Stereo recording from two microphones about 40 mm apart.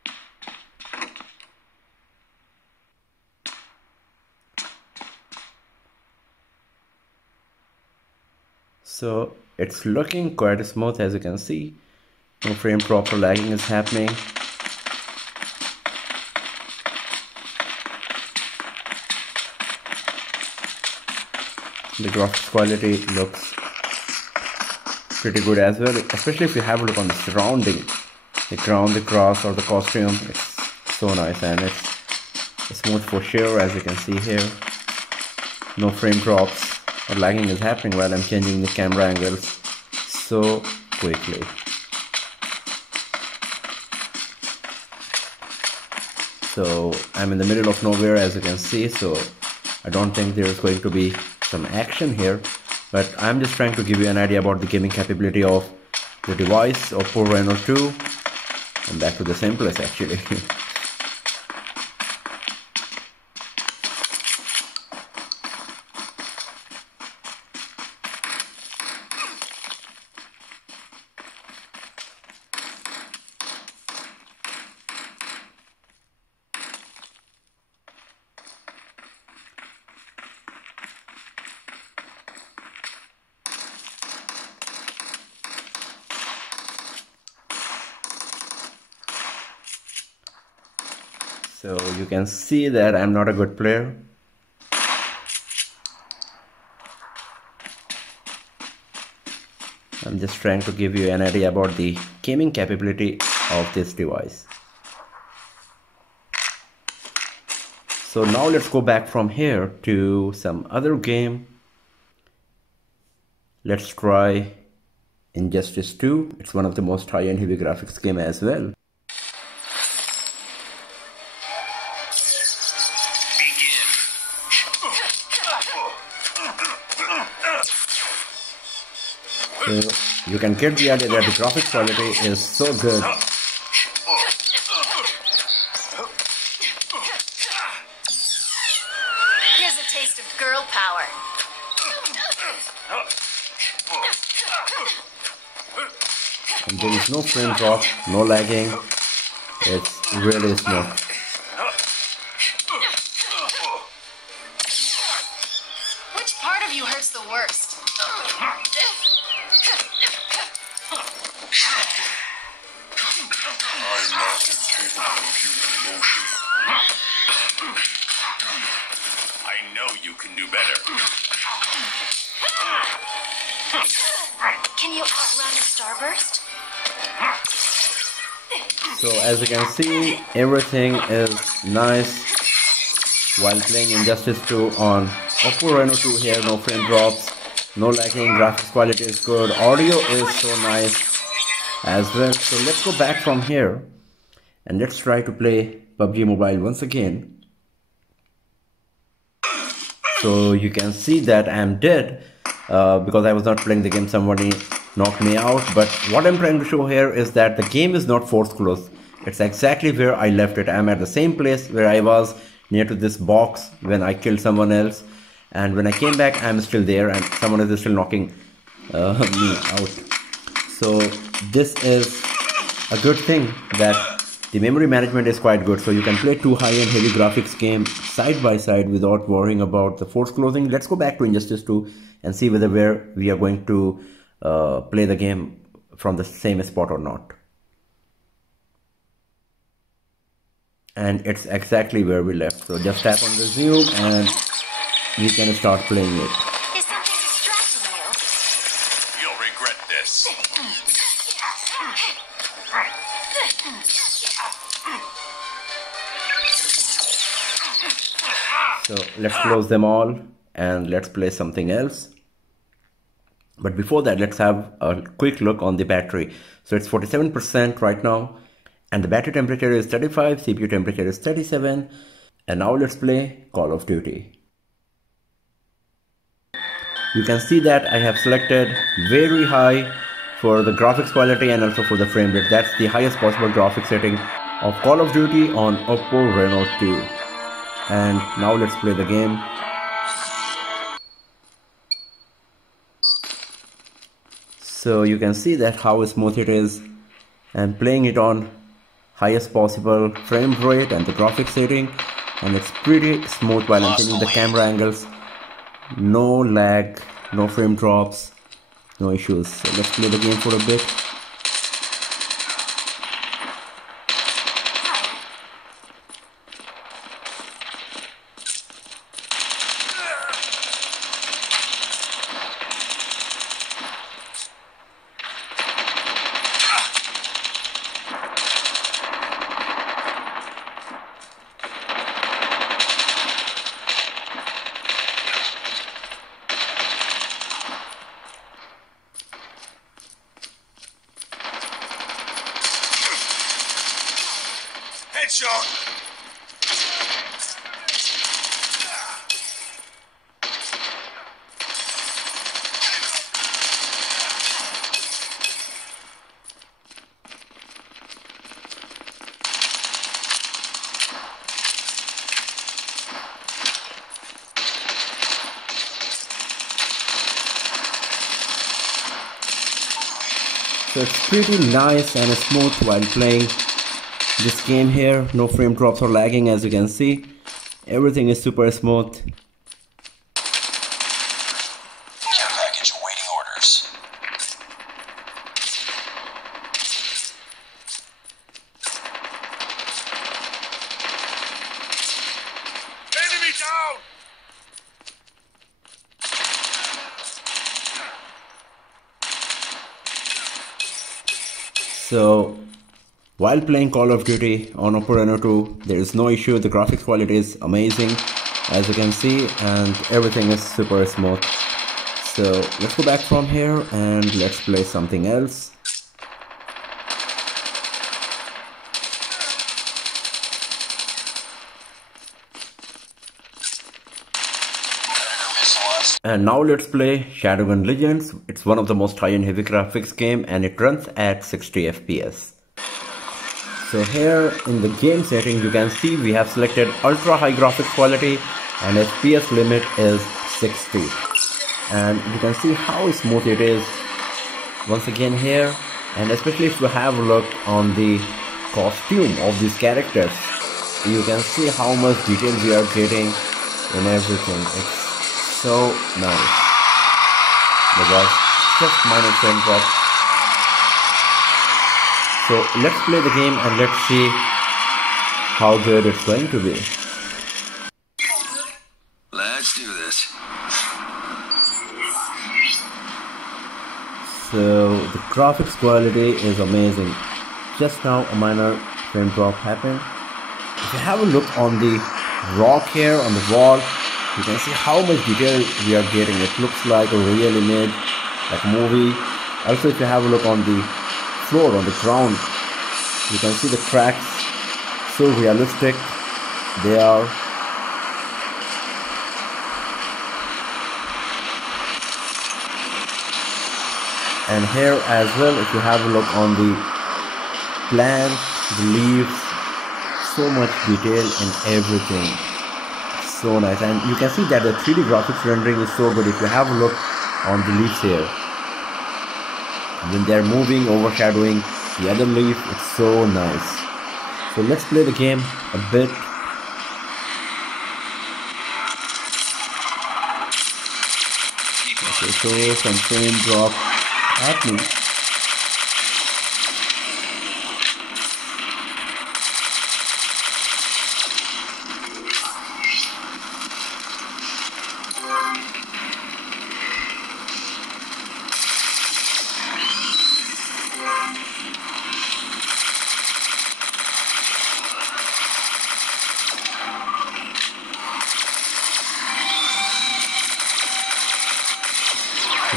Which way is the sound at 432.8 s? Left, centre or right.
Left.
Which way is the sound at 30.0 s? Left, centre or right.
Left.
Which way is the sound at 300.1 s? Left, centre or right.
Left.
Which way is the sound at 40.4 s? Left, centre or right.
Left.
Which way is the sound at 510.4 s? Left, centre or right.
Centre.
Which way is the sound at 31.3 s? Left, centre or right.
Left.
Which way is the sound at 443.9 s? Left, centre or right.
Left.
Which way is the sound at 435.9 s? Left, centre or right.
Left.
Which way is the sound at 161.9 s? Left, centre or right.
Left.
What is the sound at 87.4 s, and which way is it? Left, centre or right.
Typewriter, left.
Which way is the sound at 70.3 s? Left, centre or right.
Left.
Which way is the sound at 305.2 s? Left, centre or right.
Left.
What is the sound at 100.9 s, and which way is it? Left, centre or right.
Speech, left.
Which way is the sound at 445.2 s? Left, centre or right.
Left.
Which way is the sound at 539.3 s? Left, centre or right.
Centre.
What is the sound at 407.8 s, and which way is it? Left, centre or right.
Speech, left.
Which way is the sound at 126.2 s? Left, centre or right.
Left.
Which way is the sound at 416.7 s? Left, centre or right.
Left.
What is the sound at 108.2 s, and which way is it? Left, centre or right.
Ratchet, left.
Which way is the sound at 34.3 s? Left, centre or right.
Left.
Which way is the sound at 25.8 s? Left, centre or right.
Left.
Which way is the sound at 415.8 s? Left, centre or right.
Left.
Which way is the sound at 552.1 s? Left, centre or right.
Left.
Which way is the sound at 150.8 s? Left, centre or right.
Left.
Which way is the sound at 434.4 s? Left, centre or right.
Left.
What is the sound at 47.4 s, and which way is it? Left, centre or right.
Speech, left.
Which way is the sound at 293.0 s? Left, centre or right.
Left.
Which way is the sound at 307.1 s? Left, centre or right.
Left.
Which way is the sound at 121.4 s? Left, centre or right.
Left.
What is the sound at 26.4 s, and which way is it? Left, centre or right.
Speech, left.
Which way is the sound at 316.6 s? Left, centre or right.
Centre.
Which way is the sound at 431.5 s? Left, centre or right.
Centre.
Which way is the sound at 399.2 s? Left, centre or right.
Centre.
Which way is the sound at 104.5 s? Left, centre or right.
Left.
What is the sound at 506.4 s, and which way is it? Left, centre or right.
Speech, centre.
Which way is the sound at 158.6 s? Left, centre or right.
Left.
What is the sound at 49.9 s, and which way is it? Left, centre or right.
Speech, left.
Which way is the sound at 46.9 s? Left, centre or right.
Left.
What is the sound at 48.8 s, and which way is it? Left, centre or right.
Mechanisms, left.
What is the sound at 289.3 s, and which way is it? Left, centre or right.
Music, left.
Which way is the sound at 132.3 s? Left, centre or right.
Left.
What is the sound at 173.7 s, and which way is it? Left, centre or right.
Music, left.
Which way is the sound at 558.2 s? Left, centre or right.
Left.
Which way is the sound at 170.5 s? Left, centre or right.
Left.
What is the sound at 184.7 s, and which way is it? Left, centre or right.
Speech, left.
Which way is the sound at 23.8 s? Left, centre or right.
Left.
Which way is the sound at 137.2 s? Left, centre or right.
Left.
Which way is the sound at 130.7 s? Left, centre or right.
Left.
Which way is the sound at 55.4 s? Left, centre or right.
Left.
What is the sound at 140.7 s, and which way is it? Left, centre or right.
Music, left.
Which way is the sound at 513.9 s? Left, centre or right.
Centre.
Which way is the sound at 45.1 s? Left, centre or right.
Left.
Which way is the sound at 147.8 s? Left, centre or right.
Left.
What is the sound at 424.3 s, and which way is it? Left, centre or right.
Machine gun, centre.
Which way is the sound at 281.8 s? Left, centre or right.
Left.